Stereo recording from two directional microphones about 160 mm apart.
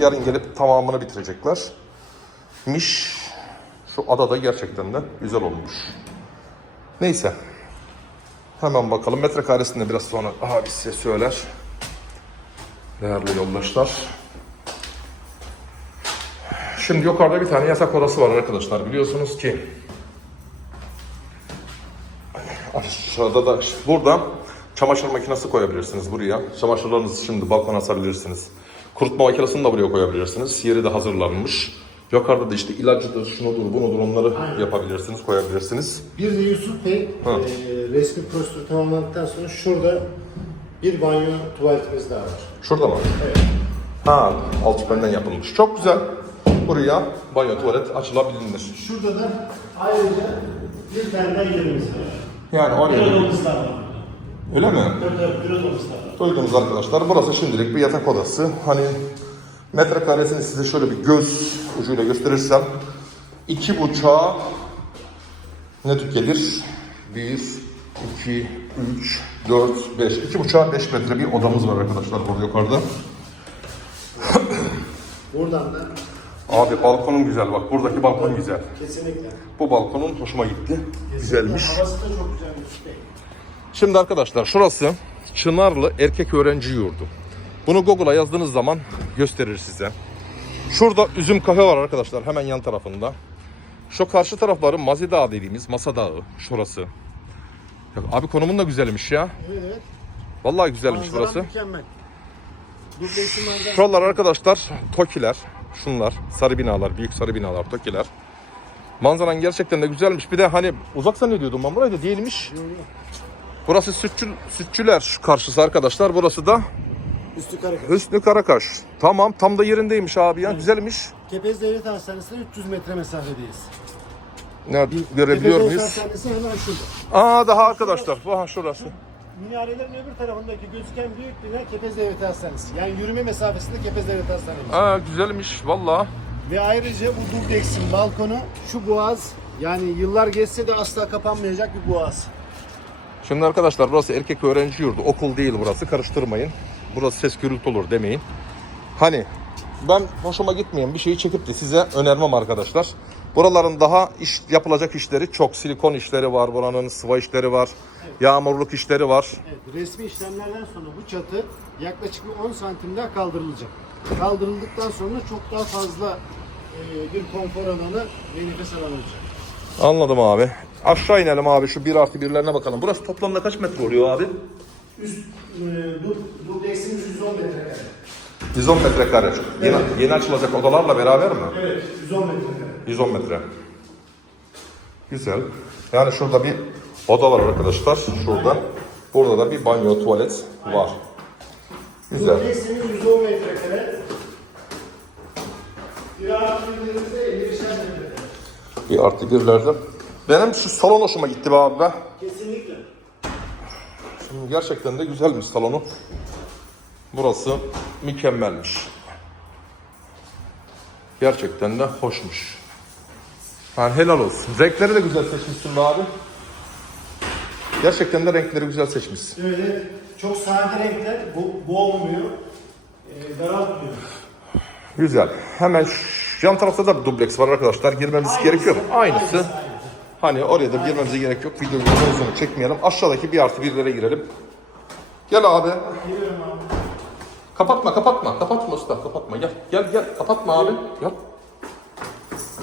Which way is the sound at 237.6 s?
Centre (ahead or behind).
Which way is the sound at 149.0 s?
20° right (ahead or behind).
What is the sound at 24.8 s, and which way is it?
A man's voice, centre (ahead or behind).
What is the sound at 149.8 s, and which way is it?
A man's voice, 35° right (ahead or behind).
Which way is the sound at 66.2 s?
30° right (ahead or behind).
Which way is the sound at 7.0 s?
25° right (ahead or behind).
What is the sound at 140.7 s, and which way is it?
Speech, 90° right.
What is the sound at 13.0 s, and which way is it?
A man's voice, 5° right (ahead or behind).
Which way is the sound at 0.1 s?
20° right (ahead or behind).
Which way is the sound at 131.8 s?
40° right (ahead or behind).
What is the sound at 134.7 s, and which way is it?
Speech, 5° right (ahead or behind).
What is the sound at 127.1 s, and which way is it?
Speech, 15° right (ahead or behind).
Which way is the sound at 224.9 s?
20° right (ahead or behind).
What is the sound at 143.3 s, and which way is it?
Speech, centre (ahead or behind).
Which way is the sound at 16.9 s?
5° right (ahead or behind).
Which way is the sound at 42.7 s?
25° left (ahead or behind).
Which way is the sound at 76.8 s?
15° right (ahead or behind).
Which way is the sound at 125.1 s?
20° right (ahead or behind).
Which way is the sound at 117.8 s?
15° right (ahead or behind).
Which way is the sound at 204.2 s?
30° right (ahead or behind).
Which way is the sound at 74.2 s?
20° right (ahead or behind).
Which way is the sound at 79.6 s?
10° right (ahead or behind).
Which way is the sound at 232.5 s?
20° right (ahead or behind).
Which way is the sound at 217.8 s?
25° right (ahead or behind).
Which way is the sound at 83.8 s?
Centre (ahead or behind).